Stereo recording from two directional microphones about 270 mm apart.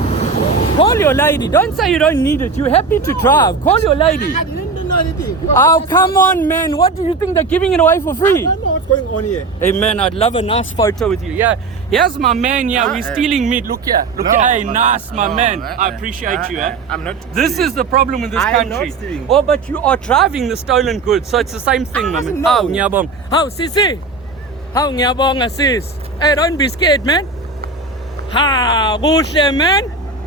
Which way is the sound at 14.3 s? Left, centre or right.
Right.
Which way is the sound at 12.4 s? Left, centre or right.
Right.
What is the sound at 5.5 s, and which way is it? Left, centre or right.
Speech, centre.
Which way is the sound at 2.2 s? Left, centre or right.
Centre.